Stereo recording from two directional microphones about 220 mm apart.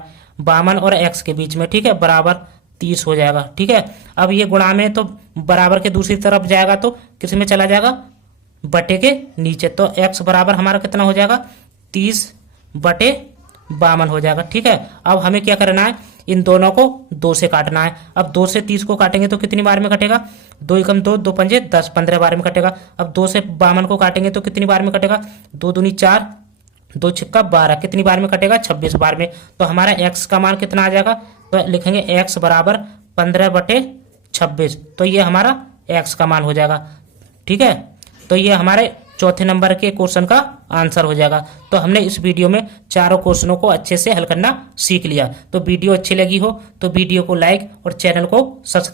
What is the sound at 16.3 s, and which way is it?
Speech, 45° right (ahead or behind).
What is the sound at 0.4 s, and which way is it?
A woman's voice, 45° right (ahead or behind).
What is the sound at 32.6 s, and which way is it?
Speech, 45° right (ahead or behind).